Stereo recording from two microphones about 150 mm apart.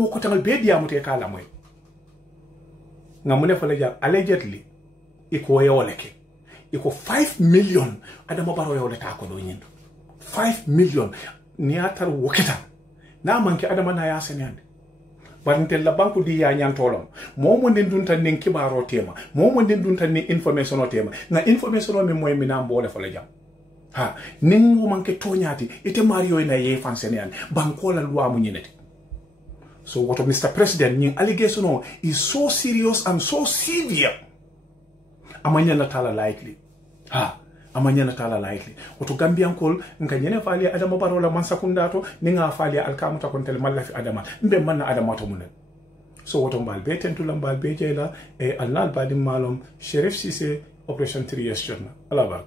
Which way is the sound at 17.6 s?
10° left (ahead or behind).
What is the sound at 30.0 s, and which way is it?
Speech, 15° left (ahead or behind).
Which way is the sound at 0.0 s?
15° left (ahead or behind).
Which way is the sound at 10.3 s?
15° left (ahead or behind).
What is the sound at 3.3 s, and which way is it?
Speech, 10° left (ahead or behind).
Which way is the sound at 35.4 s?
15° left (ahead or behind).